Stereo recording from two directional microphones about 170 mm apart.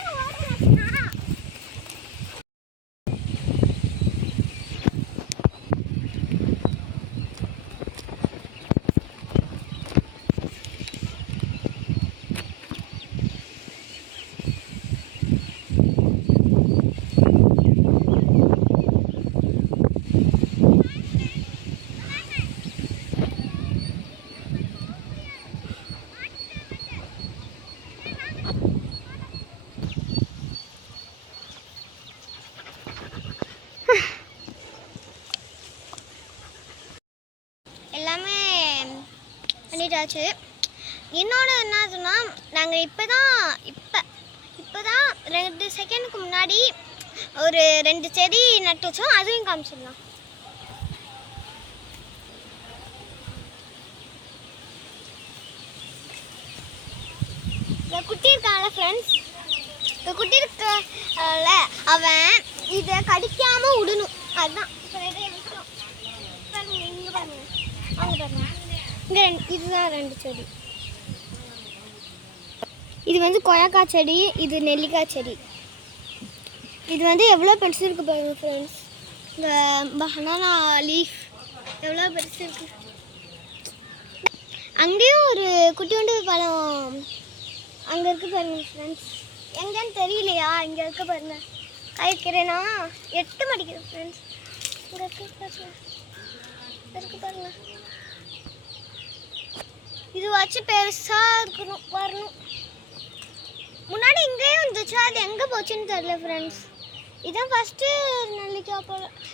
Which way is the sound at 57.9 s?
25° right (ahead or behind).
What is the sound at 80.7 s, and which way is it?
Speech, 75° right (ahead or behind).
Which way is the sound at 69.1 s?
70° right (ahead or behind).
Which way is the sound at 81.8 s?
75° right (ahead or behind).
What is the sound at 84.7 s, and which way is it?
Speech, 65° right (ahead or behind).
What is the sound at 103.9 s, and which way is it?
Speech, 10° right (ahead or behind).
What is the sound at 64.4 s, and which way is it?
Speech, 15° right (ahead or behind).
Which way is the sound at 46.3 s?
5° right (ahead or behind).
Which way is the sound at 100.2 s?
10° right (ahead or behind).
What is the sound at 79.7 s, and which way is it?
Speech, 30° right (ahead or behind).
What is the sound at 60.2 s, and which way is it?
A child's voice, 20° right (ahead or behind).